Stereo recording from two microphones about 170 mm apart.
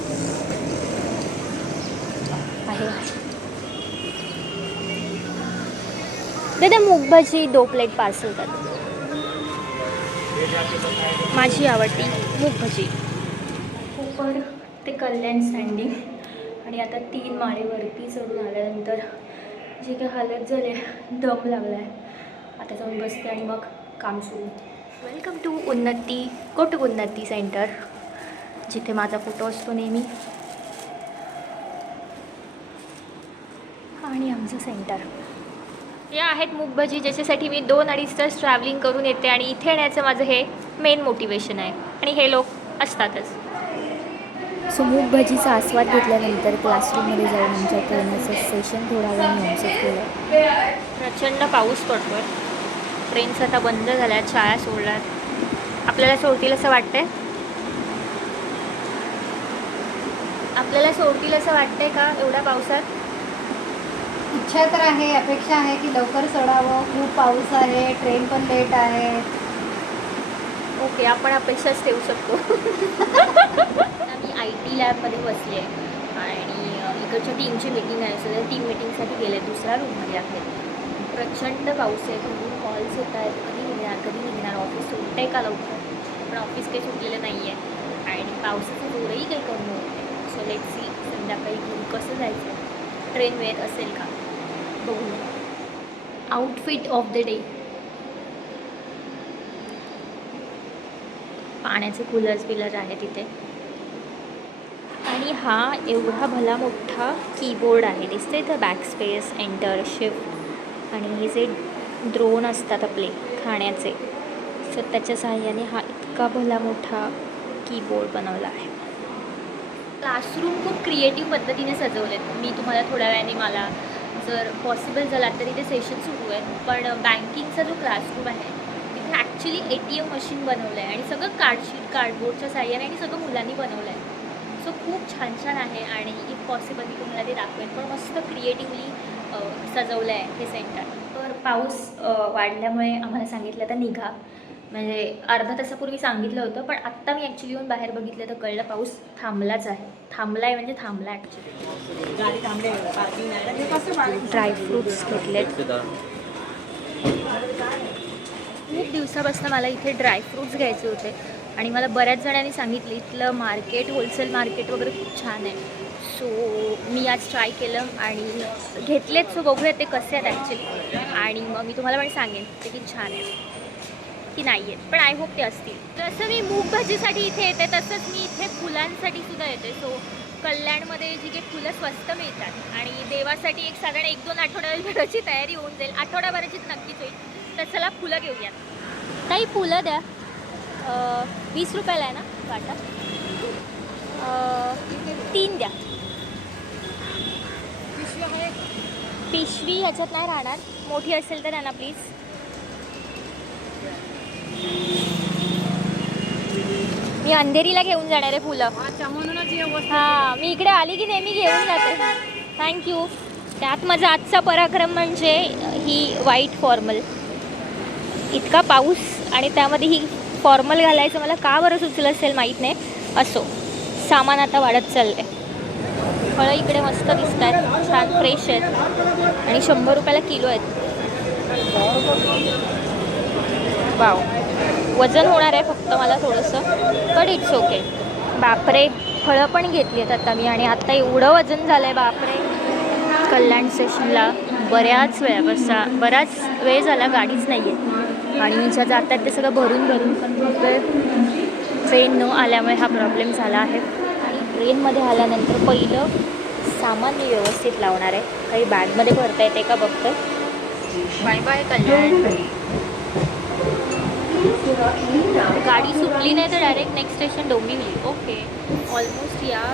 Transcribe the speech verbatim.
दादा मूग भाजी दो प्लेट पार्सल कर दो. माझी आवडती मूग भाजी. कोपर ते कल्याण स्टँडिंग आणि आता तीन माळेवरती चढून आल्यानंतर जे काही हालत झाले, दम लागला आहे. आता जाऊन बसते आणि मग काम सुरू. वेलकम टू उन्नती कोटक उन्नती सेंटर, जिथे माझा फोटो असतो नेहमी. आणि आमचं सेंटर या आहेत मूग भाजी, ज्याच्यासाठी मी दोन अडीच तास ट्रॅव्हलिंग करून येते आणि इथे येण्याचं माझं हे मेन मोटिवेशन आहे. आणि हे लोक असतातच. सो मूग भाजीचा आस्वाद घेतल्यानंतर क्लासरूममध्ये जाऊन आमच्या ट्रेनचं सेशन थोडा वेळ आमचं केलं. प्रचंड पाऊस पडतो आहे. ट्रेन्स आता बंद झाल्या, शाळा सोडल्यात. आपल्याला सोडतील असं वाटतंय आपल्याला सोडतील असं वाटतंय का एवढ्या पावसात? इच्छा तर आहे, अपेक्षा आहे की लवकर सोडावं. खूप पाऊस आहे, ट्रेन पण लेट आहे. ओके, आपण अपेक्षाच ठेवू शकतो. मी आय टी लॅबमध्ये बसले आहे आणि इकडच्या टीमची मीटिंग आहे. सध्या टीम मीटिंगसाठी गेले, दुसऱ्या रूममध्ये आहे. प्रचंड पाऊस आहे, घरून कॉल्स येत आहेत, कधी निघणार कधी निघणार ऑफिस सुटतं आहे का लवकर. पण ऑफिस काही सुटलेलं नाही आहे आणि पावसाचं जोरही काही कमी होत नाही. सो लेट सी संध्याकाळी घरी कसं जायचं, ट्रेन वेळेत असेल का बघू. Outfit of the day. पाण्याचे कूलर्स बिलर आहे तिथे. आणि हा एवढा भला मोठा कीबोर्ड आहे, दिसते इथं बॅक स्पेस, एंटर, शिफ्ट. आणि हे जे ड्रोन असतात आपले खाण्याचे, सो त्याच्या साहाय्याने हा इतका भला मोठा कीबोर्ड बनवला आहे. क्लासरूम खूप क्रिएटिव्ह पद्धतीने सजवलेत. मी तुम्हाला थोड्या वेळाने, मला जर पॉसिबल झाला तरी ते सेशन सुरू आहे. पण बँकिंगचा जो क्लासरूम आहे तिथे actually A T M machine बनवलं आहे आणि सगळं कार्डशीट कार्डबोर्डच्या साहाय्याने आणि सगळं मुलांनी बनवलं आहे. सो खूप छान छान आहे आणि इफ पॉसिबल मी तुम्हाला ते दाखवेन. पण मस्त क्रिएटिव्हली सजवलं आहे हे सेंटर. तर पाऊस वाढल्यामुळे आम्हाला सांगितलं तर निघा, म्हणजे अर्धा तासापूर्वी सांगितलं होतं. पण आत्ता मी ॲक्च्युली येऊन बाहेर बघितलं तर कळलं पाऊस थांबलाच आहे. थांबला आहे म्हणजे थांबला ॲक्च्युली. ड्रायफ्रूट्स घेतलेत. खूप दिवसापासून मला इथे ड्रायफ्रूट्स घ्यायचे होते आणि मला बऱ्याच जणांनी सांगितलं इथलं मार्केट, होलसेल मार्केट वगैरे खूप छान आहे. सो मी आज ट्राय केलं आणि घेतलेत. सो बघूया ते कसे आहेत ॲक्च्युली. आणि मग मी तुम्हाला पण सांगेन ते किती छान आहे की नाही आहेत. पण आय होप ते असतील. जसं मी मूग भाजीसाठी इथे येते तसंच मी इथे फुलांसाठी सुद्धा येते. सो कल्याणमध्ये जी काही फुलं स्वस्त मिळतात आणि देवासाठी एक साधारण एक दोन आठवड्याभराची तयारी होऊन जाईल. आठवड्याभराचीच नक्कीच होईल. तर चला फुलं घेऊयात. काही फुलं द्या. वीस रुपयाला आहे ना वाटा? तीन द्या. पिशवी ह्याच्यात नाही राहणार, मोठी असेल तर द्या ना प्लीज. मी अंधेरीला घेऊन जाणार आहे फुलं. हां, मी इकडे आली की नेहमी घेऊन जाते. थँक्यू. त्यात माझा आजचा पराक्रम म्हणजे ही व्हाईट फॉर्मल. इतका पाऊस आणि त्यामध्ये ही फॉर्मल घालायचं मला का बरं सुचलं असेल माहीत नाही. असो, सामान आता वाढत चाललं आहे. फळं इकडे मस्त दिसत आहेत, छान फ्रेश आहेत आणि शंभर रुपयाला किलो आहेत. वाव, वजन होणार आहे फक्त मला थोडंसं, बट इट्स ओके. बापरे, फळं पण घेतली आहेत आता मी आणि आता एवढं वजन झालं आहे बापरे. कल्याण स्टेशनला बऱ्याच वेळापासा बराच वेळ झाला गाडीच नाही आहे आणि ज्या जातात ते सगळं भरून भरून पण ट्रेन न आल्यामुळे हा प्रॉब्लेम झाला आहे. आणि ट्रेनमध्ये आल्यानंतर पहिलं सामान मी व्यवस्थित लावणार आहे. काही बॅगमध्ये भरता येते का बघतं. बाय बाय कल्याण. गाडी सुटली नाही तर direct next station Dombivli. Okay, almost या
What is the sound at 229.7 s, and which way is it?
A woman's voice, 25° right (ahead or behind).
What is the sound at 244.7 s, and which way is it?
A woman's voice, centre (ahead or behind).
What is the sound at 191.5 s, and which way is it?
Speech, centre (ahead or behind).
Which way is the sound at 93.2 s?
10° left (ahead or behind).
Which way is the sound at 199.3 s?
40° left (ahead or behind).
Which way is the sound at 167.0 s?
10° left (ahead or behind).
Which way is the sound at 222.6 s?
5° left (ahead or behind).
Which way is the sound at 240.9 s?
5° right (ahead or behind).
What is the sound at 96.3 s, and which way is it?
A woman's voice, 10° left (ahead or behind).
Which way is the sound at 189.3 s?
5° right (ahead or behind).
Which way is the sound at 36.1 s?
5° left (ahead or behind).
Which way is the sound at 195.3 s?
10° left (ahead or behind).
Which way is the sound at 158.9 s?
10° left (ahead or behind).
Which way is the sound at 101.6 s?
10° left (ahead or behind).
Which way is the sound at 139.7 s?
Centre (ahead or behind).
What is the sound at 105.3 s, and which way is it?
A woman's voice, 5° right (ahead or behind).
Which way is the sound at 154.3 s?
5° right (ahead or behind).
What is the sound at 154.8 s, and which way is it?
A woman's voice, 15° left (ahead or behind).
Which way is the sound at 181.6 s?
10° left (ahead or behind).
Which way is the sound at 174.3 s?
10° left (ahead or behind).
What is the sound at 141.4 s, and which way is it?
A woman's voice, 10° left (ahead or behind).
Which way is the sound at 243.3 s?
15° right (ahead or behind).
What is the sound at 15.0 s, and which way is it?
Speech, 10° left (ahead or behind).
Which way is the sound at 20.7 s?
10° left (ahead or behind).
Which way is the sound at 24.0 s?
5° left (ahead or behind).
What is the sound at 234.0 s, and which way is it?
A woman's voice, centre (ahead or behind).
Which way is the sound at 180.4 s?
10° left (ahead or behind).